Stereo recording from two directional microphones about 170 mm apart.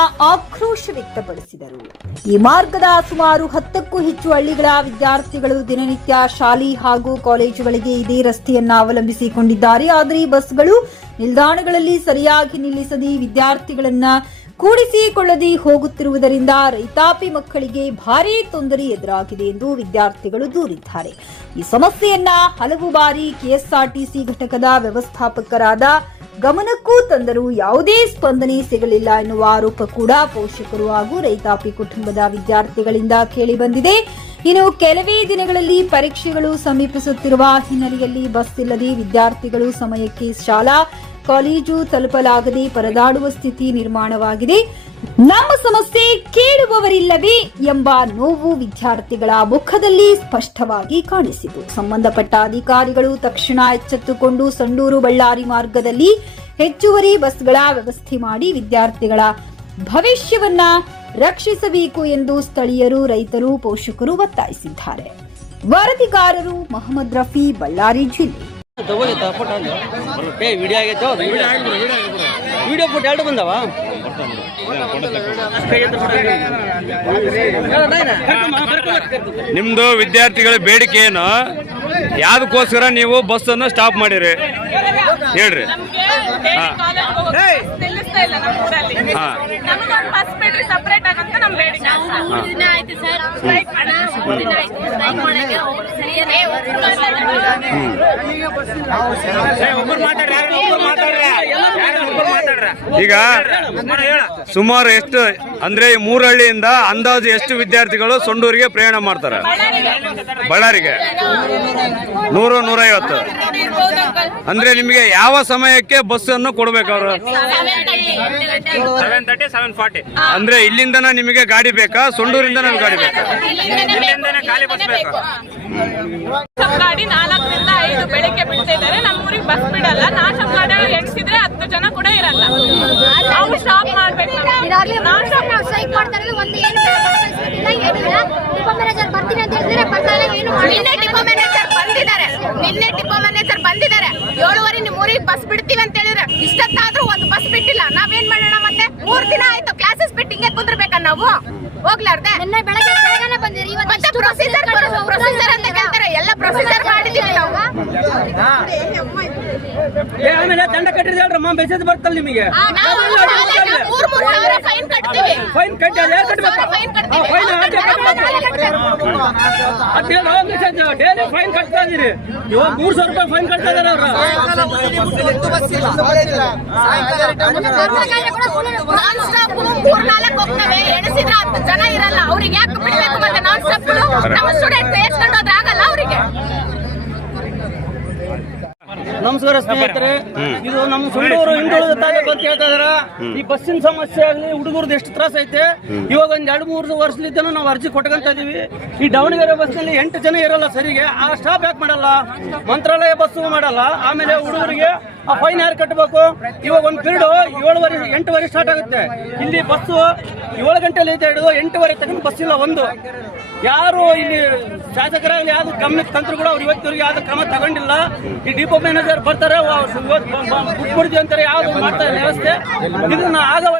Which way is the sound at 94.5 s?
15° right (ahead or behind).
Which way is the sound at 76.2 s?
50° right (ahead or behind).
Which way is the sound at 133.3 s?
10° left (ahead or behind).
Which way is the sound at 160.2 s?
70° right (ahead or behind).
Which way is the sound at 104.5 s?
15° right (ahead or behind).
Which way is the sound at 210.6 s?
15° right (ahead or behind).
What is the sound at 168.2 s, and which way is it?
Speech, 15° right (ahead or behind).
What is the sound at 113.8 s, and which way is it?
Speech, 40° right (ahead or behind).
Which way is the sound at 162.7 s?
25° right (ahead or behind).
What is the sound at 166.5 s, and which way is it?
Speech, 25° right (ahead or behind).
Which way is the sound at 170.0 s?
80° right.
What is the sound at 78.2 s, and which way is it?
Speech, 50° right (ahead or behind).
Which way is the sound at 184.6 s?
10° right (ahead or behind).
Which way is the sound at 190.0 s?
45° right (ahead or behind).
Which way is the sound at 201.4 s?
20° right (ahead or behind).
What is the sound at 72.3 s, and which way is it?
Speech, 5° right (ahead or behind).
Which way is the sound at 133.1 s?
10° right (ahead or behind).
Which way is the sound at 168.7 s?
45° right (ahead or behind).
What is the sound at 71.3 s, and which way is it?
Speech, 25° left (ahead or behind).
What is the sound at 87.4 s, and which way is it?
Speech, 55° left (ahead or behind).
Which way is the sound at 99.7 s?
25° left (ahead or behind).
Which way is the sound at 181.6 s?
10° right (ahead or behind).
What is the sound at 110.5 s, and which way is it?
Speech, 15° right (ahead or behind).